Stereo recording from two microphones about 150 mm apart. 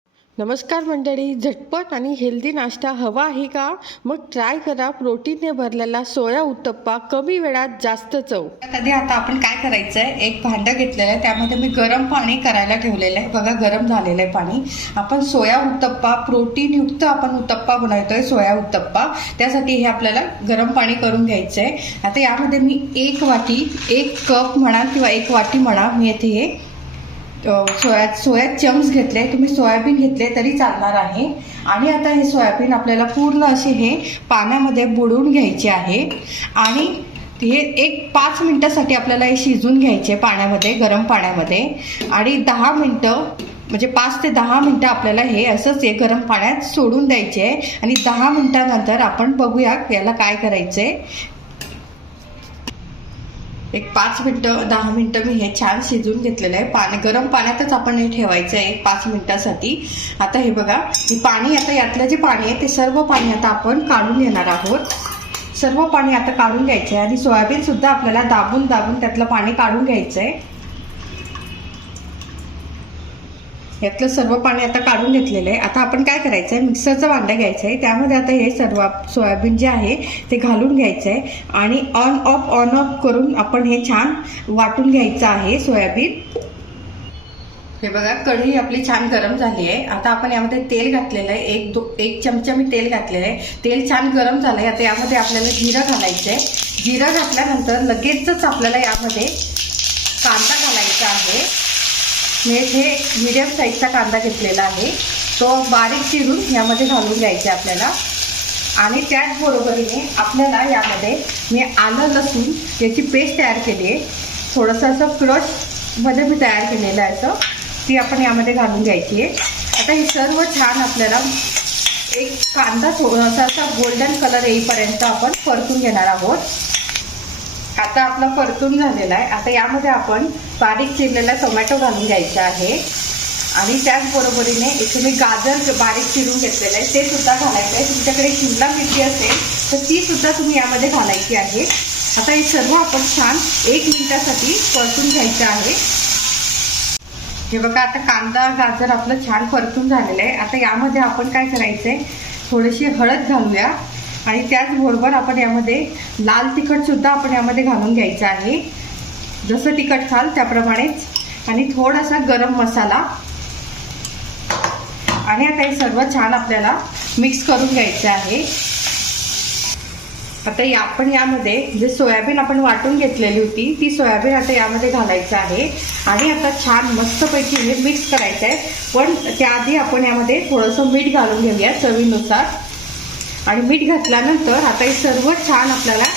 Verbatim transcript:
नमस्कार मंडळी, झटपट आणि हेल्दी नाश्ता हवा आहे का? मग ट्राय करा प्रोटीनने भरलेला सोया उत्तप्पा, कमी वेळात जास्त चव. कधी आता आपण काय करायचं आहे, एक भांडं घेतलेलं आहे, त्यामध्ये मी गरम पाणी करायला ठेवलेलं आहे. बघा गरम झालेलं आहे पाणी. आपण सोया उत्तप्पा, प्रोटीनयुक्त आपण उत्तप्पा बनवतोय, सोया उत्तप्पा. त्यासाठी हे आपल्याला गरम पाणी करून घ्यायचं आहे. आता यामध्ये मी एक वाटी, एक कप म्हणा किंवा एक वाटी म्हणा, मी येथे हे सोया सोया चंक्स घेतले, तुम्ही सोयाबीन घेतले तरी चालणार आहे. आणि आता हे सोयाबीन आपल्याला पूर्ण असे हे पाण्यामध्ये बुडवून घ्यायचे आहे आणि हे एक पाच मिनटासाठी आपल्याला हे शिजून घ्यायचे पाण्यामध्ये, गरम पाण्यामध्ये. आणि दहा मिनटं म्हणजे पाच ते दहा मिनटं आपल्याला हे असंच हे गरम पाण्यात सोडून द्यायचे आहे. आणि दहा मिनटानंतर आपण बघूया याला काय करायचं आहे. एक पाच मिनटं दहा मिनटं मी हे छान शिजून घेतलेलं आहे. पाणी गरम पाण्यातच आपण हे ठेवायचं आहे एक पाच मिनटासाठी. आता हे बघा, हे पाणी, आता यातलं जे पाणी आहे ते सर्व पाणी आता आपण काढून घेणार आहोत. सर्व पाणी आता काढून घ्यायचं आहे आणि सोयाबीन सुद्धा आपल्याला दाबून दाबून त्यातलं पाणी काढून घ्यायचं आहे. यातलं सर्व पाणी आता काढून घेतलेलं आहे. आता आपण काय करायचं आहे, मिक्सरचं भांडं घ्यायचं आहे, त्यामध्ये आता हे सर्व सोयाबीन जे आहे ते घालून घ्यायचं आहे आणि ऑन ऑफ ऑन ऑफ करून आपण हे छान वाटून घ्यायचं आहे सोयाबीन. हे बघा, कढई आपली छान गरम झाली आहे. आता आपण यामध्ये तेल घातलेलं आहे, एक दो एक चमचा मी तेल घातलेलं आहे. तेल छान गरम झालं आहे. आता यामध्ये आपल्याला जिरं घालायचं आहे. जिरं घातल्यानंतर लगेचच आपल्याला यामध्ये कांदा घालायचा आहे. मी हे मीडियम साईजचा कांदा घेतलेला आहे, तो बारीक चिरून यामध्ये घालून घ्यायचा आपल्याला. आणि त्याचबरोबरीने आपल्याला यामध्ये मी आलं लसूण याची पेस्ट तयार केली आहे, थोडंसं असं क्रशमध्ये मी तयार केलेलं आहे, असं ती आपण यामध्ये घालून घ्यायची आहे. आता हे सर्व छान आपल्याला एक कांदा थोडासा असा गोल्डन कलर येईपर्यंत आपण परतून घेणार आहोत. आता आपला परतून झालेला आहे. आता यामध्ये आपण बारीक चिरलेला टोमॅटो घालून घ्यायचा आहे आणि त्याचबरोबरीने इथे मी गाजर बारीक चिरून घेतलेलं आहे, ते सुद्धा घालायचं आहे. तुमच्याकडे शिमला मिरची असेल तर ती सुद्धा तुम्ही यामध्ये घालायची आहे. आता हे सर्व आपण छान एक मिनिटासाठी परतून घ्यायचं आहे. हे बघा, आता कांदा गाजर आपलं छान परतून झालेलं आहे. आता यामध्ये आपण काय करायचं आहे, थोडीशी हळद घालूया आणि त्याचबरोबर आपण यामध्ये लाल तिखट सुद्धा आपण यामध्ये घालून घ्यायचं आहे, जसं तिखट खाल त्याप्रमाणेच. आणि थोडासा गरम मसाला. आणि आता हे सर्व छान आपल्याला मिक्स करून घ्यायचं आहे. आता या आपण यामध्ये जे सोयाबीन आपण वाटून घेतलेली होती ती सोयाबीन आता यामध्ये घालायचं आहे आणि आता छान मस्तपैकी हे मिक्स करायचं आहे. पण त्याआधी आपण यामध्ये थोडंसं मीठ घालून घेऊया चवीनुसार. आणि मीठ घातल्यानंतर आता हे सर्व छान आपल्याला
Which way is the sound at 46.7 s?
60° right (ahead or behind).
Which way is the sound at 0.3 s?
30° right (ahead or behind).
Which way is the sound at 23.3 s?
75° right (ahead or behind).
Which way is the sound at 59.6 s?
65° right (ahead or behind).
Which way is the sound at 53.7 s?
30° right (ahead or behind).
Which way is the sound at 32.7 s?
80° right.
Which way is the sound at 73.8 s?
85° right.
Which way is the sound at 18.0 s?
85° right.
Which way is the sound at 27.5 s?
75° right (ahead or behind).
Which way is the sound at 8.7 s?
60° right (ahead or behind).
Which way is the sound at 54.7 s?
70° right (ahead or behind).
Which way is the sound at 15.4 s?
75° right (ahead or behind).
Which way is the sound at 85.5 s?
75° right (ahead or behind).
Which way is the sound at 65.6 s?
85° right.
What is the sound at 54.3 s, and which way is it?
A woman's voice, 45° right (ahead or behind).